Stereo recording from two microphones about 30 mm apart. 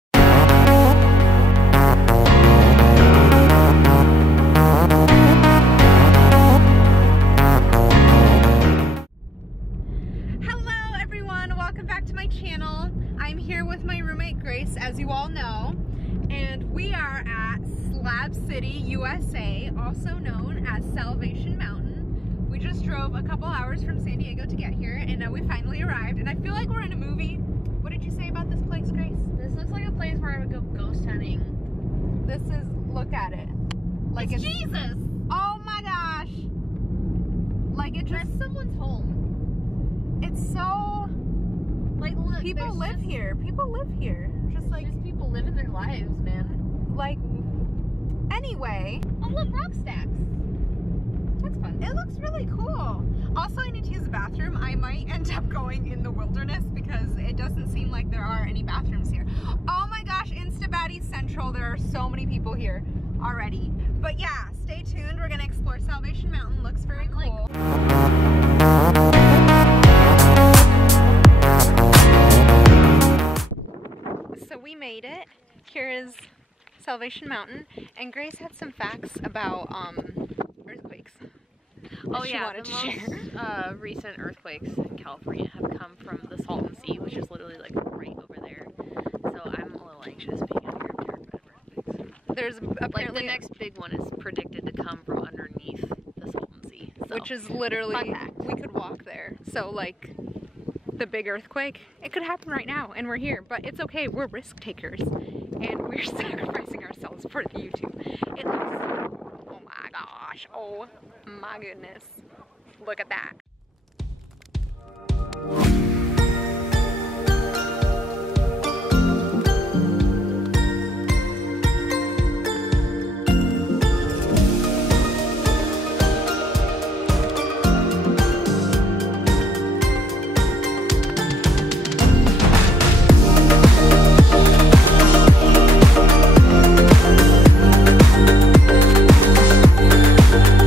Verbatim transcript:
As you all know, and we are at Slab City, U S A, also known as Salvation Mountain. We just drove a couple hours from San Diego to get here, and uh, we finally arrived, and I feel like we're in a movie. What did you say about this place, Grace? This looks like a place where I would go ghost hunting. This is, look at it. Like it's, it's Jesus! Oh my gosh! Like it just... That's someone's home. It's so... Like look, people live just, here. People live here. Just like just people living their lives, man. Like anyway. Oh look, rock stacks. That's fun. It looks really cool. Also, I need to use the bathroom. I might end up going in the wilderness because it doesn't seem like there are any bathrooms here. Oh my gosh, Instabaddie Central. There are so many people here already. But yeah, stay tuned. We're gonna explore Salvation Mountain. Looks very cool. So we made it. Here is Salvation Mountain, and Grace had some facts about um, earthquakes. Oh she yeah, wanted the to most share. Uh, recent earthquakes in California have come from the Salton Sea, which is literally like right over there. So I'm a little anxious being out here terrified of earthquakes. There's apparently like the next big one is predicted to come from underneath the Salton Sea, so. Which is literally we could walk there. So like. The big earthquake, it could happen right now and we're here, but it's okay, we're risk takers and we're sacrificing ourselves for the YouTube. It looks, oh my gosh, oh my goodness, look at that.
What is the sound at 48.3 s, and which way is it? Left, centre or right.
Speech, centre.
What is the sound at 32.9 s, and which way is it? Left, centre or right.
Vehicle, centre.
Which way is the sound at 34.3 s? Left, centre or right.
Centre.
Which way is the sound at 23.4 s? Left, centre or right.
Centre.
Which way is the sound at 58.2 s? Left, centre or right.
Centre.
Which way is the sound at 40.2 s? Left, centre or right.
Centre.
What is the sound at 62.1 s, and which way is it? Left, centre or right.
Speech, left.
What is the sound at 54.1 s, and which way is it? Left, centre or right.
Speech, centre.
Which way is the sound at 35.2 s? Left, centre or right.
Centre.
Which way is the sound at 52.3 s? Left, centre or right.
Centre.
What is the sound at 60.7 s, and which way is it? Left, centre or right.
Speech, centre.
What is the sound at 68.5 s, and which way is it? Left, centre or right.
Music, centre.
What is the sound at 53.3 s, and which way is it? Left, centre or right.
Speech, centre.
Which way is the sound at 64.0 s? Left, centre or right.
Centre.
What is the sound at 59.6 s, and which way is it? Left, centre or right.
Vehicle, centre.